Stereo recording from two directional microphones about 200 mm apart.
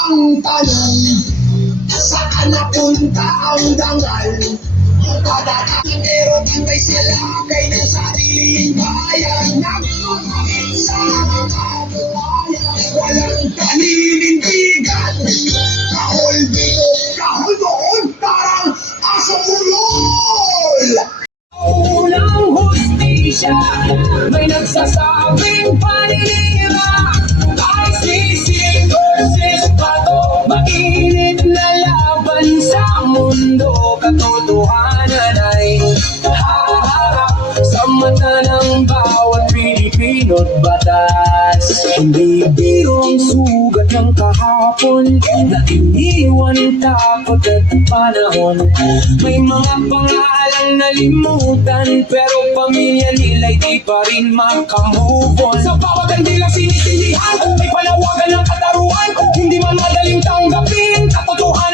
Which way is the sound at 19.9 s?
15° left (ahead or behind).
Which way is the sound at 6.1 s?
10° right (ahead or behind).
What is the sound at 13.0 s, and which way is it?
Music, 5° right (ahead or behind).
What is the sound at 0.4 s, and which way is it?
Music, 15° left (ahead or behind).